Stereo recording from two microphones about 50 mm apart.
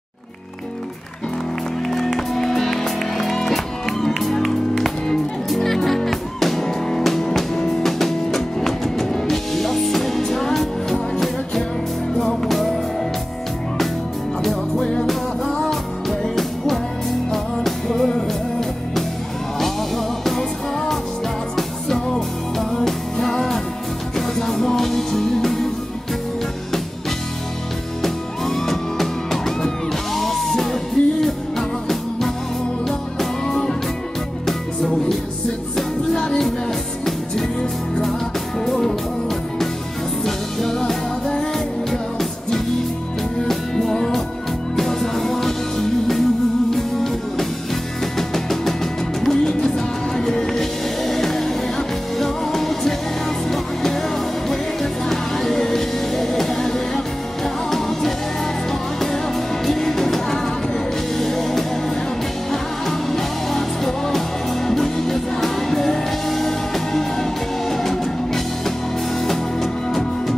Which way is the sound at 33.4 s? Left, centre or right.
Centre.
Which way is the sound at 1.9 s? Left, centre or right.
Centre.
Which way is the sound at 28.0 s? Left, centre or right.
Centre.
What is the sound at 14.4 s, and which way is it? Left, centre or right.
Music, centre.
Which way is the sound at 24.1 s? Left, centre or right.
Centre.